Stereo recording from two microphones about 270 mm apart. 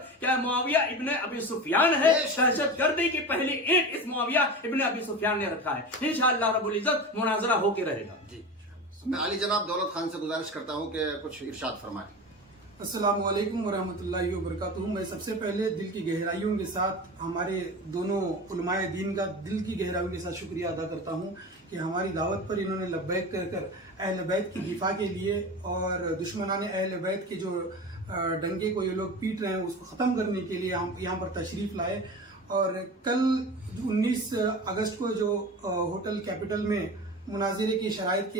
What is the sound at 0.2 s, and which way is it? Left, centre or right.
Speech, centre.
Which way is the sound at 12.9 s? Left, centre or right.
Centre.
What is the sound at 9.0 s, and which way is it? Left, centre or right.
A man's voice, centre.